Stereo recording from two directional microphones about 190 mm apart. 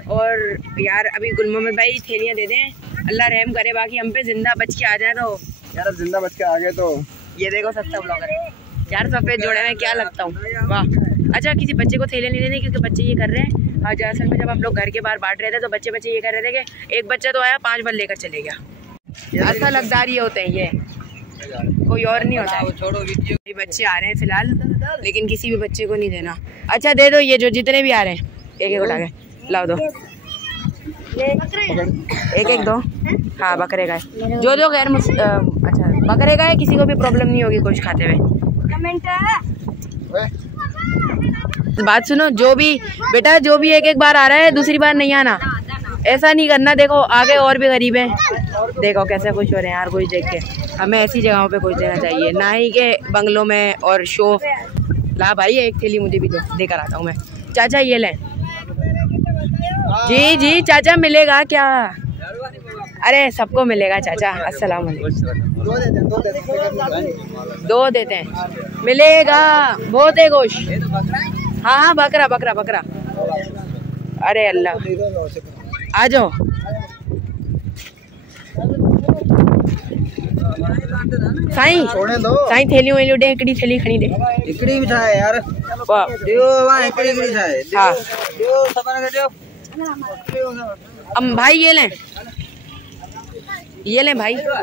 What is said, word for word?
और यार अभी गुल मोहम्मद भाई थैलियाँ दे दें, अल्लाह रहम करे, बाकी हम पे जिंदा बच के आ जाए तो यार। अब जिंदा बच के आ गए तो ये देखो सस्ता ब्लॉगर यार, सफेद जोड़े में क्या लगता हूँ, वाह। अच्छा किसी बच्चे को थैलियाँ नहीं देने क्योंकि बच्चे ये कर रहे हैं आज। असल में जब हम लोग घर के बाहर बांट रहे थे तो बच्चे बच्चे ये कर रहे थे कि एक बच्चा तो आया पाँच बार लेकर चले गया। असल हकदार ये होते हैं, ये कोई और नहीं होता है। छोड़ो वीडियो, बच्चे आ रहे हैं फिलहाल, लेकिन किसी भी बच्चे को नहीं देना। अच्छा दे दो, ये जो जितने भी आ रहे हैं एक एक उठा के लाओ, दो एक एक दो। हाँ बकरे का है, जो जो गैर मुस... अच्छा बकरे का है, किसी को भी प्रॉब्लम नहीं होगी कुछ खाते हुए। बात सुनो, जो भी बेटा जो भी एक एक बार आ रहा है दूसरी बार नहीं आना, ऐसा नहीं करना। देखो आगे और भी गरीब हैं, देखो कैसे खुश हो रहे हैं यार कुछ देख के। हमें ऐसी जगहों पे कुछ देना चाहिए, ना ही के बंगलों में और शो। ला भाई एक थैली मुझे भी दो, देकर आता हूँ मैं। चाचा ये लें। जी जी चाचा मिलेगा क्या? अरे सबको मिलेगा चाचा। अस्सलाम वालेकुम। दो देते हैं, मिलेगा। बहुत है गोश्त। हाँ हाँ बकरा बकरा बकरा। अरे अल्लाह आ जाओ। साईं साईं थैलियों वेलियों दे, हिकड़ी थैली खणी दे। हिकड़ी भी था यार, दियो वहां हिकड़ी हिकड़ी था। हां दियो सबन के दियो। हम भाई ये लें, ये लें भाई।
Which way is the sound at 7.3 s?
Centre (ahead or behind).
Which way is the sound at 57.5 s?
10° right (ahead or behind).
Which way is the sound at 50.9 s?
35° right (ahead or behind).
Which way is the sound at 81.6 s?
5° right (ahead or behind).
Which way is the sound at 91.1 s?
10° left (ahead or behind).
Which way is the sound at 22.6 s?
60° left (ahead or behind).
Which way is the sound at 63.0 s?
10° right (ahead or behind).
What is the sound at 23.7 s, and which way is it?
Speech, 15° left (ahead or behind).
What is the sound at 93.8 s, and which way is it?
A man's voice, 20° left (ahead or behind).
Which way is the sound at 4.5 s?
10° left (ahead or behind).